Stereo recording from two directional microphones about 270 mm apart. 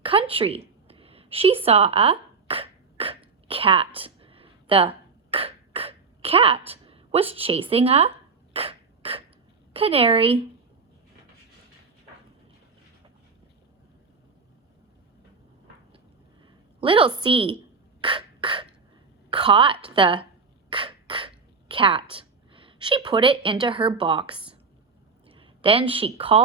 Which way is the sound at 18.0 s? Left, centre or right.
Centre.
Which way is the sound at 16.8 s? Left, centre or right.
Centre.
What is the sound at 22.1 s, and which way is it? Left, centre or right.
A woman's voice, centre.